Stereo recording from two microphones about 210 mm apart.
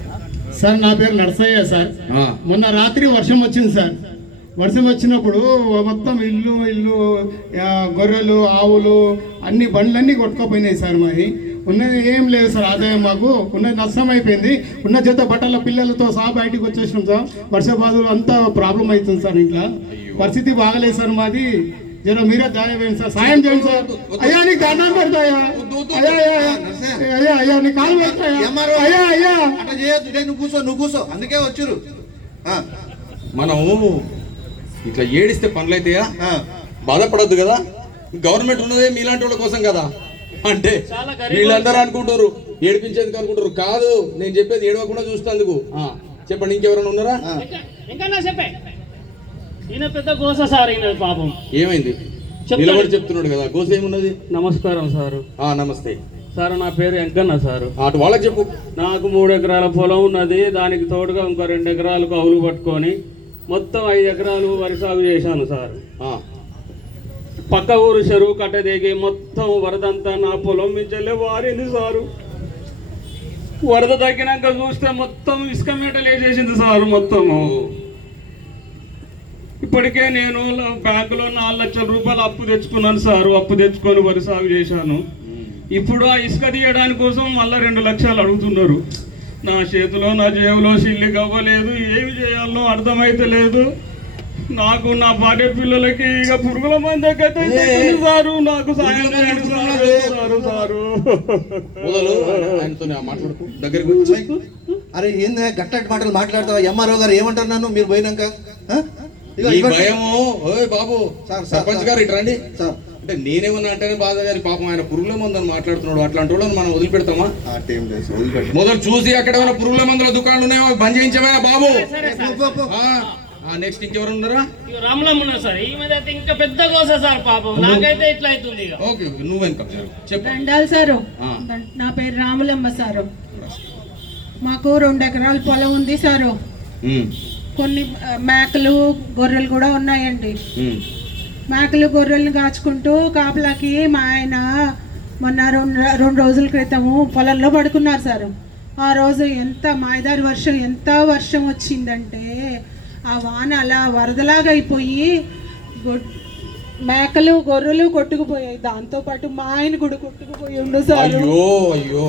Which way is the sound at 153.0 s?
35° right (ahead or behind).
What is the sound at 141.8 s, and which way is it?
Speech, 35° right (ahead or behind).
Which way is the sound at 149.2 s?
35° right (ahead or behind).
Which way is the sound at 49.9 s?
15° right (ahead or behind).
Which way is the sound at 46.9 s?
40° left (ahead or behind).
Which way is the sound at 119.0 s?
45° right (ahead or behind).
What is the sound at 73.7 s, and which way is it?
A man's voice, 40° right (ahead or behind).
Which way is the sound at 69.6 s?
30° right (ahead or behind).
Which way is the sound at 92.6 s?
40° right (ahead or behind).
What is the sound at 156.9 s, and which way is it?
Speech, 35° right (ahead or behind).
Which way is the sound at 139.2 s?
40° right (ahead or behind).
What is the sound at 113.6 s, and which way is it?
A man's voice, 35° right (ahead or behind).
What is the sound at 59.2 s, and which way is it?
A man's voice, 35° right (ahead or behind).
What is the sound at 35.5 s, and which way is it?
A man's voice, 40° right (ahead or behind).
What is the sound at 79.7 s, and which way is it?
Speech, 45° right (ahead or behind).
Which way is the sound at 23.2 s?
40° right (ahead or behind).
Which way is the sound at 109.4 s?
35° right (ahead or behind).